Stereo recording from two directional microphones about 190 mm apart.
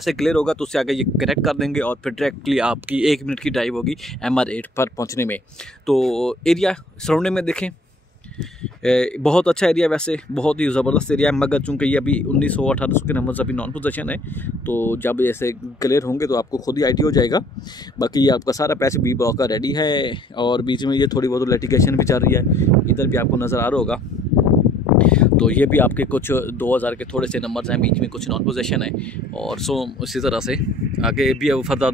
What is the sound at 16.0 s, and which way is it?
Speech, 15° left (ahead or behind).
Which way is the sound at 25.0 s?
5° left (ahead or behind).